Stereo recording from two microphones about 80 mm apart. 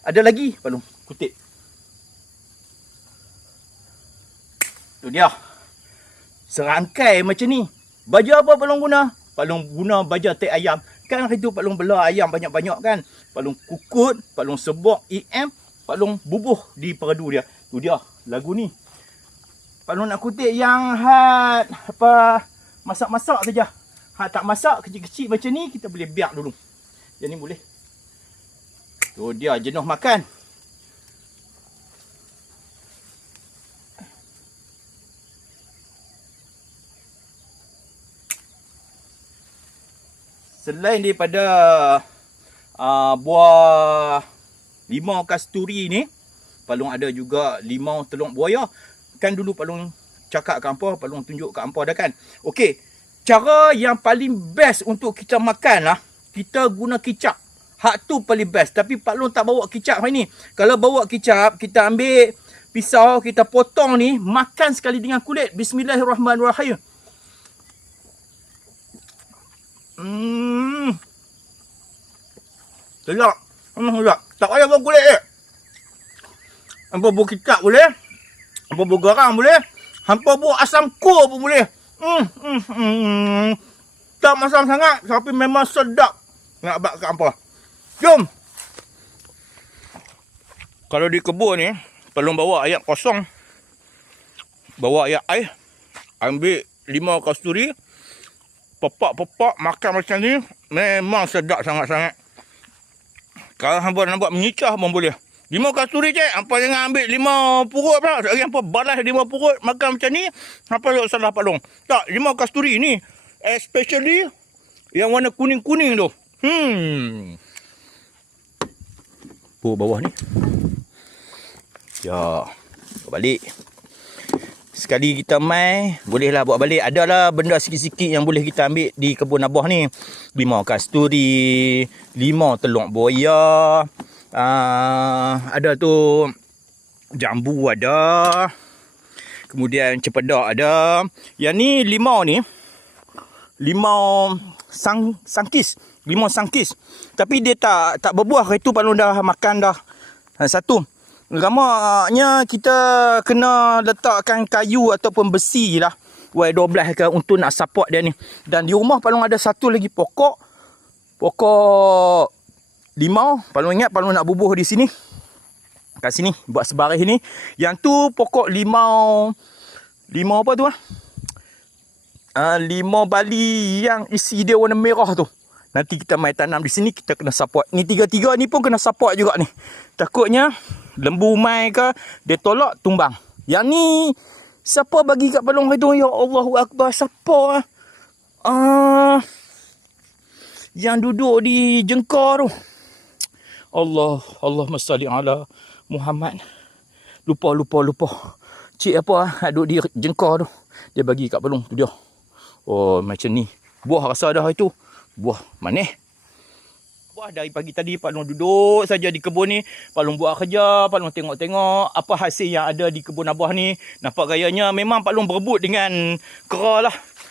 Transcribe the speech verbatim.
Ada lagi balung kutip. Tu dia. Serangkai macam ni. Baju apa balung guna? Balung guna baju tek ayam. Kan hari tu balung bela ayam banyak-banyak kan. Balung kukut, balung sebok E M, balung bubuh di peradu dia. Tu dia lagu ni. Balung nak kutip yang had apa masak-masak saja. Had tak masak kecil-kecil macam ni kita boleh biak dulu. Yang ni boleh. Tu dia jenuh makan. Selain daripada uh, buah limau kasturi ni, Palung ada juga limau teluk buaya. Kan dulu Palung cakap ke hampa, Palung tunjuk ke hampa dah kan. Okey, cara yang paling best untuk kita makan lah, kita guna kicap. Hak tu paling best. Tapi Palung tak bawa kicap hari ni. Kalau bawa kicap, kita ambil pisau, kita potong ni, makan sekali dengan kulit. Bismillahirrahmanirrahim. Hmm. Sedap. Hmm, sedap. Tak payah bawa kulit je. Hampa bawa kicap boleh. Hampa bawa garam boleh. Hampa bawa asam kur pun boleh. Hmm, hmm, hmm. Tak masam sangat, tapi memang sedap. Nak bak kat hampa. Jom. Kalau di kebun ni, Palung bawa ayam kosong. Bawa ayam air. Ambil limau kasturi. Pepak-pepak makan macam ni. Memang sedap sangat-sangat. Kalau hampa nak buat menyicah pun boleh. Limau kasturi je. Hampa jangan ambil limau purut pula. Sekali hampa balas limau purut makan macam ni. Hampa tak salah Palung. Tak, limau kasturi ni. Especially yang warna kuning-kuning tu. Hmm. Pur bawah ni. Ya. Buat balik. Sekali kita mai, bolehlah buat balik. Adalah benda sikit-sikit yang boleh kita ambil di kebun Abah ni. Limau kasturi, limau teluk buaya, uh, ada tu jambu ada. Kemudian cempedak ada. Yang ni limau ni, limau sang, sangkis. Limau sangkis. Tapi dia tak tak berbuah. Itu Palung dah makan dah satu. Ramanya kita kena letakkan kayu ataupun besi lah. Y dua belas ke untuk nak support dia ni. Dan di rumah Palung ada satu lagi pokok. Pokok limau. Palung ingat Palung nak bubuh di sini. Kat sini. Buat sebaris ni. Yang tu pokok limau. Limau apa tu lah? Uh, limau Bali yang isi dia warna merah tu. Nanti kita main tanam di sini, kita kena support. Ni tiga-tiga ni pun kena support juga ni. Takutnya lembu mai ke, dia tolak, tumbang. Yang ni, siapa bagi kat Palung tu? Ya Allahu Akbar, siapa? Uh, yang duduk di jengkar tu. Allah, Allahumma salli ala Muhammad. Lupa, lupa, lupa. Cik apa duduk di jengkar tu. Dia bagi kat Palung tu dia. Oh, macam ni. Buah rasa dah itu. Buah manis. Buah dari pagi tadi Palung duduk saja di kebun ni. Palung buat kerja, Palung tengok-tengok apa hasil yang ada di kebun Abah ni. Nampak gayanya memang Palung berebut dengan kera lah.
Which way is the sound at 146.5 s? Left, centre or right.
Left.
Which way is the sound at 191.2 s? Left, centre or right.
Left.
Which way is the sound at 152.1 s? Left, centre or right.
Left.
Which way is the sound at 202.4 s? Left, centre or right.
Left.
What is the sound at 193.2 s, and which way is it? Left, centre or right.
Speech, left.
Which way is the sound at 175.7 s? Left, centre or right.
Left.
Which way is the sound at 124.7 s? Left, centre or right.
Centre.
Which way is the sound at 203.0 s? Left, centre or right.
Left.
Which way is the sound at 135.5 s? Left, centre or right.
Centre.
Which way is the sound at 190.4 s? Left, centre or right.
Left.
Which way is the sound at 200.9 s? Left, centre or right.
Left.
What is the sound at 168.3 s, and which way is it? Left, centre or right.
Speech, left.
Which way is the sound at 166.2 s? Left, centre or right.
Left.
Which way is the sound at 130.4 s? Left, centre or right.
Centre.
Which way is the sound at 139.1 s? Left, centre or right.
Centre.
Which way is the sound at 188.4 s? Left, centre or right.
Left.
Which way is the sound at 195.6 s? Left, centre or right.
Left.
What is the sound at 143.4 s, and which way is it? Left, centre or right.
Speech, left.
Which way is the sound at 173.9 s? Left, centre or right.
Left.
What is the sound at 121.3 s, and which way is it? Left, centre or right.
Vehicle, left.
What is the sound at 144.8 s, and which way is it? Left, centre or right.
Speech, left.